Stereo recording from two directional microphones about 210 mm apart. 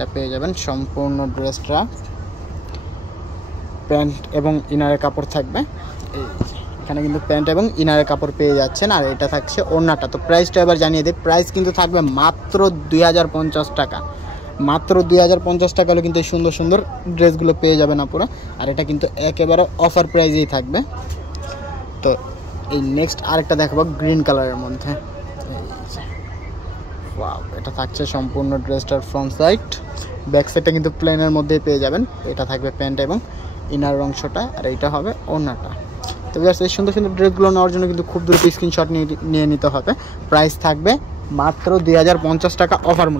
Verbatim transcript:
পেয়ে যাবেন সম্পূর্ণ ড্রেসটা প্যান্ট এবং ইনারের কাপড় থাকবে। এই এখানে কিন্তু প্যান্ট এবং ইনারের কাপড় পেয়ে যাচ্ছেন, আর এটা থাকছে ওড়নাটা। তো প্রাইসটা এবার জানিয়ে দিই, প্রাইস কিন্তু থাকবে মাত্র দুই হাজার পঞ্চাশ টাকা। মাত্র দুই হাজার পঞ্চাশ টাকা হলে কিন্তু এই সুন্দর সুন্দর ড্রেসগুলো পেয়ে যাবেন আপনারা, আর এটা কিন্তু একেবারে অফার প্রাইজেই থাকবে। তো এই নেক্সট আরেকটা দেখাবো গ্রিন কালারের মধ্যে। ওয়াও, এটা থাকছে সম্পূর্ণ ড্রেসটার ফ্রন্ট সাইড, ব্যাক সাইডটা কিন্তু প্লেনের মধ্যেই পেয়ে যাবেন। এটা থাকবে প্যান্ট এবং ইনার অংশটা, আর এইটা হবে ওড়নাটা। তো এই সুন্দর সুন্দর ড্রেসগুলো নেওয়ার জন্য কিন্তু খুব দ্রুত স্ক্রিনশট নিয়ে নিয়ে নিতে হবে। প্রাইস থাকবে মাত্র দুই হাজার পঞ্চাশ টাকা অফার মূল্য।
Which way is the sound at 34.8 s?
10° left (ahead or behind).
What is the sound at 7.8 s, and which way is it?
A man's voice, 10° left (ahead or behind).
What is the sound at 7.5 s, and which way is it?
Speech, 30° left (ahead or behind).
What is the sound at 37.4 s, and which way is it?
Speech, 30° left (ahead or behind).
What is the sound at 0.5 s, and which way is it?
Speech, 30° left (ahead or behind).